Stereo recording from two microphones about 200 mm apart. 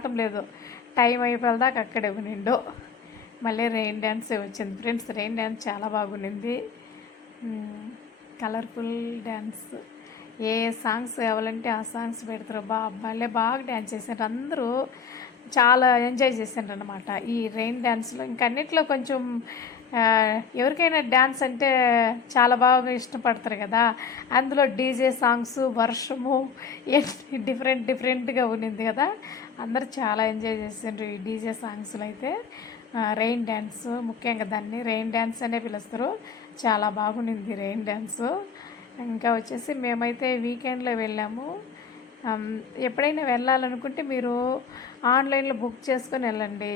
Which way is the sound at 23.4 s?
15° left (ahead or behind).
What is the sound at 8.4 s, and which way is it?
A woman's voice, 15° left (ahead or behind).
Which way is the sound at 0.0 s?
15° left (ahead or behind).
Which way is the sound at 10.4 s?
15° left (ahead or behind).